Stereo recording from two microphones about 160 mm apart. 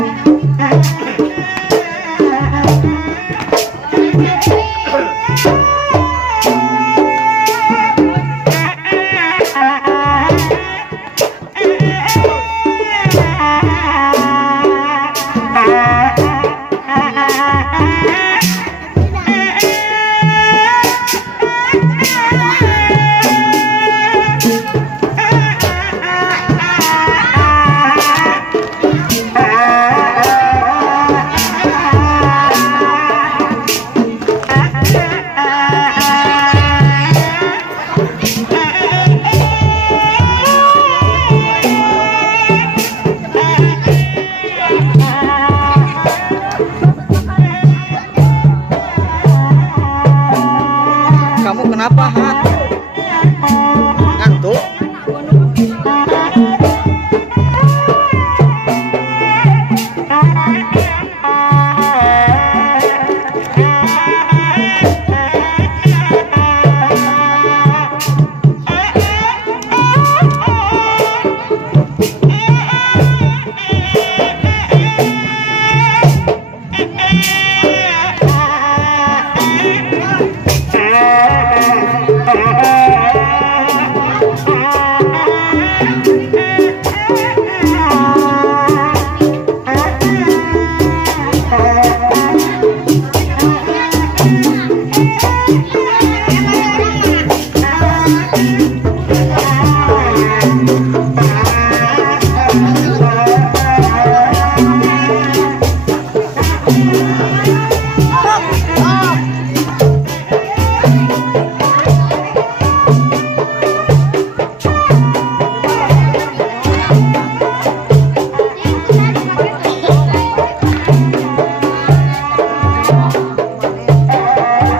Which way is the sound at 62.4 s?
50° left (ahead or behind).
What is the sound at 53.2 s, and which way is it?
Music, 40° left (ahead or behind).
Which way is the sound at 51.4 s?
5° right (ahead or behind).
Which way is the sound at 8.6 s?
15° left (ahead or behind).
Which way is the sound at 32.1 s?
10° left (ahead or behind).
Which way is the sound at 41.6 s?
45° left (ahead or behind).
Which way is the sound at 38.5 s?
25° left (ahead or behind).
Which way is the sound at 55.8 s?
45° left (ahead or behind).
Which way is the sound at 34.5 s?
20° left (ahead or behind).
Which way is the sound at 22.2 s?
20° left (ahead or behind).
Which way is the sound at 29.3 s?
10° left (ahead or behind).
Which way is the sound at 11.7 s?
10° left (ahead or behind).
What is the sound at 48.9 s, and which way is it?
Music, 30° left (ahead or behind).